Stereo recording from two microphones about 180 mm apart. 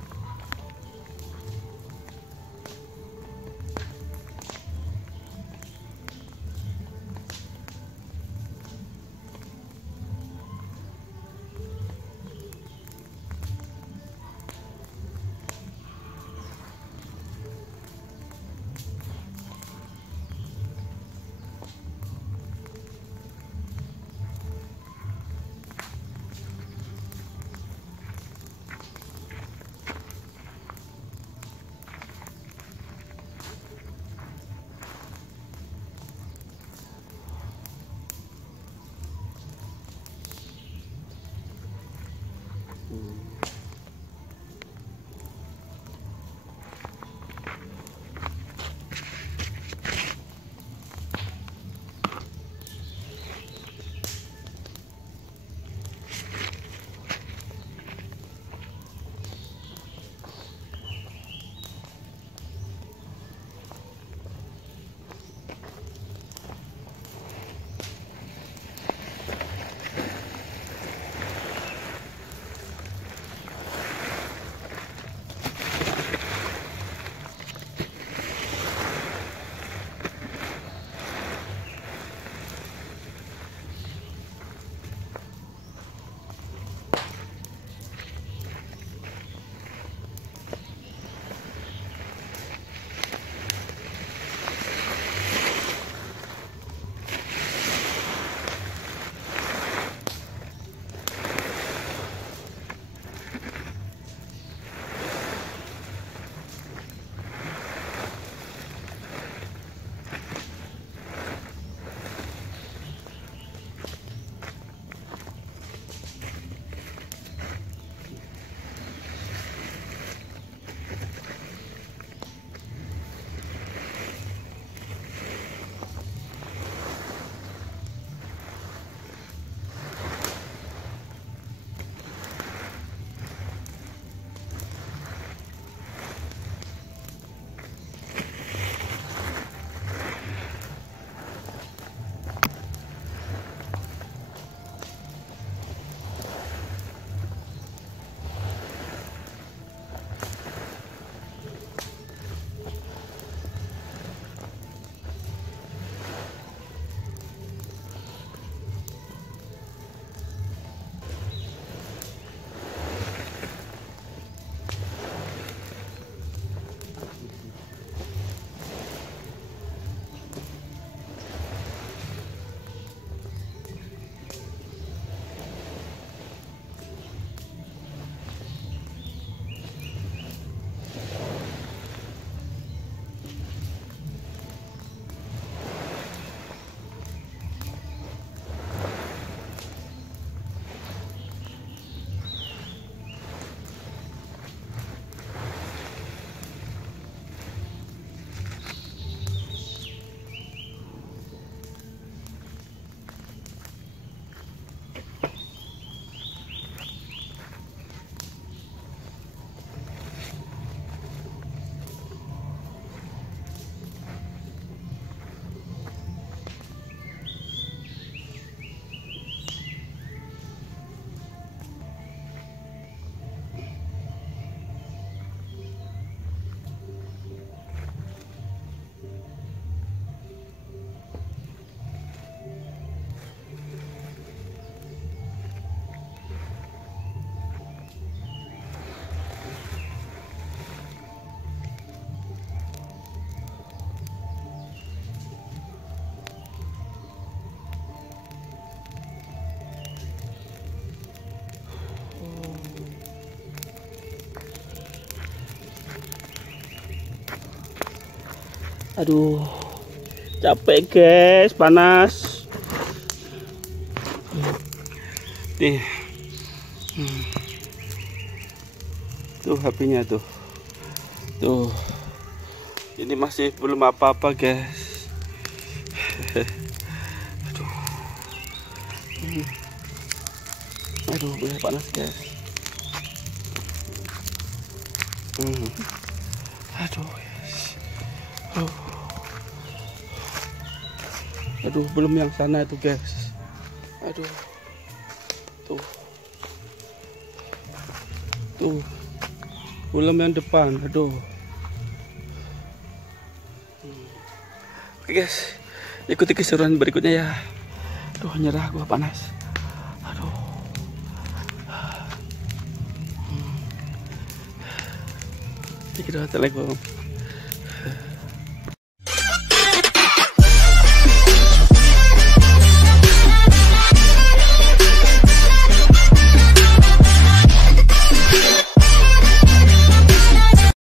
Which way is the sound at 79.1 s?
5° right (ahead or behind).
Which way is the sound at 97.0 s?
50° right (ahead or behind).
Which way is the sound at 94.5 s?
65° right (ahead or behind).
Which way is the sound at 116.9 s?
60° right (ahead or behind).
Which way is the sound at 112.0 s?
5° left (ahead or behind).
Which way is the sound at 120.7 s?
60° right (ahead or behind).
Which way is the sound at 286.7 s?
10° right (ahead or behind).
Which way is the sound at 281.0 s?
20° right (ahead or behind).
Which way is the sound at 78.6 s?
20° right (ahead or behind).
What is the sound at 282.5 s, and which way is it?
Music, centre (ahead or behind).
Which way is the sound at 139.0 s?
20° right (ahead or behind).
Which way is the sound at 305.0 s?
5° right (ahead or behind).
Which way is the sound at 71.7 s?
15° left (ahead or behind).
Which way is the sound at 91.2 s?
50° right (ahead or behind).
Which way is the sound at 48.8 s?
60° right (ahead or behind).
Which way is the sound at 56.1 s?
55° right (ahead or behind).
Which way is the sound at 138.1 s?
50° right (ahead or behind).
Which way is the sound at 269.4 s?
15° right (ahead or behind).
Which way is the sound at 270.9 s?
25° left (ahead or behind).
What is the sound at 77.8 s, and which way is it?
Vehicle, 60° right (ahead or behind).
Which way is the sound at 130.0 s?
15° right (ahead or behind).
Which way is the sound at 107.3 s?
5° right (ahead or behind).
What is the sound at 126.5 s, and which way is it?
Ocean, 35° right (ahead or behind).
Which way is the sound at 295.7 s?
45° right (ahead or behind).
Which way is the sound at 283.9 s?
Centre (ahead or behind).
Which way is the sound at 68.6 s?
55° left (ahead or behind).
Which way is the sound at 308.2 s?
5° right (ahead or behind).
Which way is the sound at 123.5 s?
60° right (ahead or behind).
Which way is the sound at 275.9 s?
5° right (ahead or behind).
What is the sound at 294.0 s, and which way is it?
Music, 50° right (ahead or behind).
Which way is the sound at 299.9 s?
65° right (ahead or behind).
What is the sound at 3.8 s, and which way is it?
Music, 20° right (ahead or behind).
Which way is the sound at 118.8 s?
65° right (ahead or behind).